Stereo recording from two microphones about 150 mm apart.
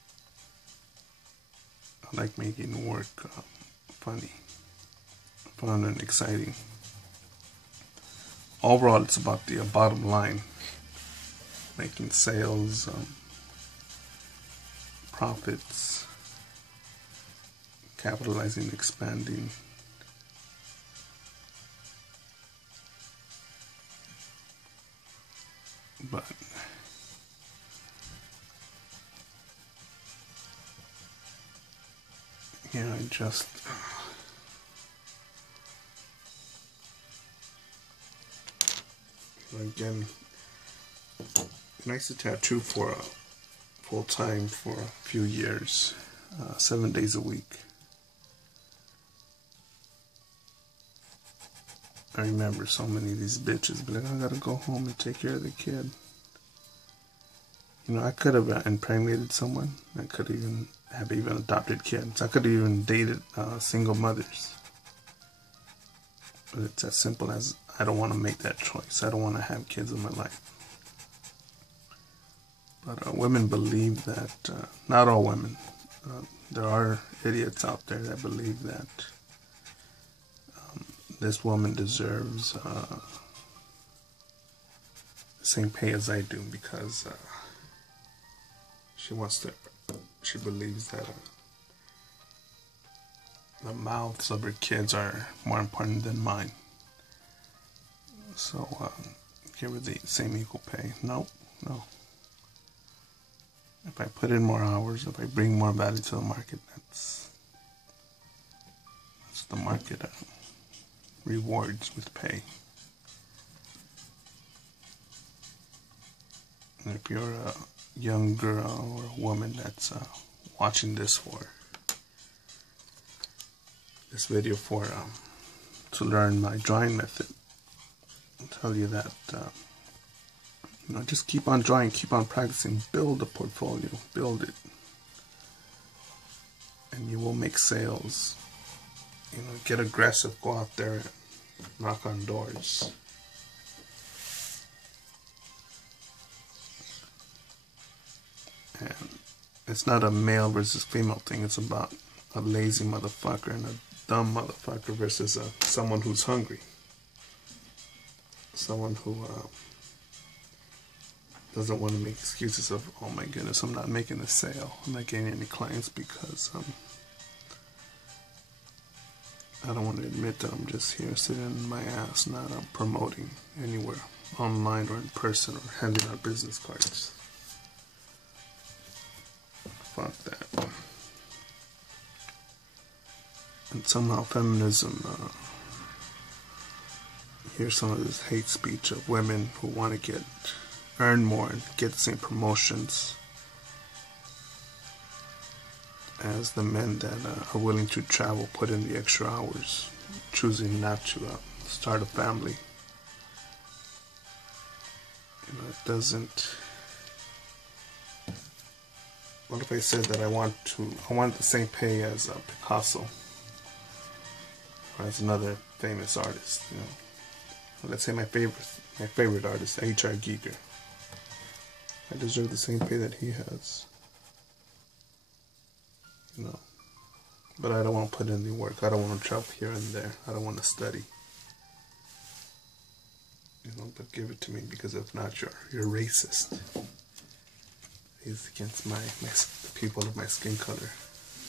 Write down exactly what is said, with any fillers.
I like making work um, funny, fun and exciting. Overall, it's about the uh, bottom line, making sales, um, profits, capitalizing, expanding. But yeah, I just again, nice to tattoo for a full time for a few years, uh, seven days a week. I remember so many of these bitches be like, I gotta go home and take care of the kid. You know, I could have impregnated someone. I could have even had even adopted kids. I could have even dated uh, single mothers. But it's as simple as I don't want to make that choice. I don't want to have kids in my life. But uh, women believe that, uh, not all women, uh, there are idiots out there that believe that um, this woman deserves uh, the same pay as I do because uh, she wants to, she believes that uh, the mouths of her kids are more important than mine. So, uh, give her the same equal pay. No, no. If I put in more hours, if I bring more value to the market, that's, that's the market uh, rewards with pay. And if you're a young girl or a woman that's uh, watching this for this video for um, to learn my drawing method, I'll tell you that uh, you know, just keep on drawing, keep on practicing, build a portfolio, build it, and you will make sales. You know, get aggressive, go out there and knock on doors. And it's not a male versus female thing. It's about a lazy motherfucker and a dumb motherfucker versus a, someone who's hungry. Someone who uh, doesn't want to make excuses of, oh my goodness, I'm not making a sale. I'm not getting any clients because um, I don't want to admit that I'm just here sitting in my ass, not uh, promoting anywhere, online or in person, or handing out business cards. Fuck that. And somehow feminism, uh, here's some of this hate speech of women who want to get, earn more and get the same promotions as the men that uh, are willing to travel, put in the extra hours, choosing not to uh, start a family. You know, it doesn't. What if I said that I want to, I want the same pay as uh, Picasso, or as another famous artist, you know? Let's say my favorite, my favorite artist, H R Giger. I deserve the same pay that he has, you know. But I don't want to put in the work. I don't want to travel here and there. I don't want to study, you know. But give it to me, because if not, you're you're racist. It's against my, my the people of my skin color.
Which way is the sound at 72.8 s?
20° right (ahead or behind).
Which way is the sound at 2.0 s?
15° right (ahead or behind).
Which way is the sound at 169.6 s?
15° right (ahead or behind).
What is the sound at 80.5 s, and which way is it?
Speech, 15° right (ahead or behind).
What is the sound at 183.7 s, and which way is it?
Speech, 15° right (ahead or behind).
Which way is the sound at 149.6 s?
15° right (ahead or behind).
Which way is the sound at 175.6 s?
Centre (ahead or behind).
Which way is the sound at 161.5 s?
5° right (ahead or behind).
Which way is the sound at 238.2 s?
15° right (ahead or behind).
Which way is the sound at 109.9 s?
15° right (ahead or behind).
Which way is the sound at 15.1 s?
15° right (ahead or behind).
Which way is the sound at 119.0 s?
35° right (ahead or behind).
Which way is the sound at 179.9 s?
10° right (ahead or behind).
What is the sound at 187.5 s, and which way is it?
Speech, 15° right (ahead or behind).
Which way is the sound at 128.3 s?
25° right (ahead or behind).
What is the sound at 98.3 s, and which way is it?
Speech, 20° right (ahead or behind).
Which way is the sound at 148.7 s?
15° right (ahead or behind).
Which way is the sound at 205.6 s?
20° right (ahead or behind).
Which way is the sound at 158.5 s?
5° right (ahead or behind).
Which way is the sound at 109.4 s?
15° right (ahead or behind).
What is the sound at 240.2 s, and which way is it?
Speech, 15° right (ahead or behind).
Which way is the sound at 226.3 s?
20° right (ahead or behind).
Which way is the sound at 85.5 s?
20° right (ahead or behind).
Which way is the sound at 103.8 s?
20° right (ahead or behind).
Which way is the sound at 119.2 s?
20° right (ahead or behind).